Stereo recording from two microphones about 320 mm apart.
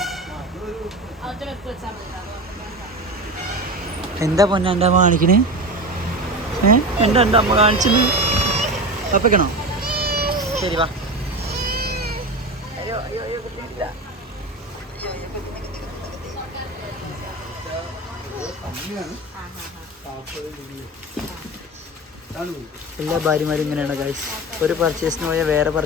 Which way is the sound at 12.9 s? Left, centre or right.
Centre.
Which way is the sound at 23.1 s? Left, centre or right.
Centre.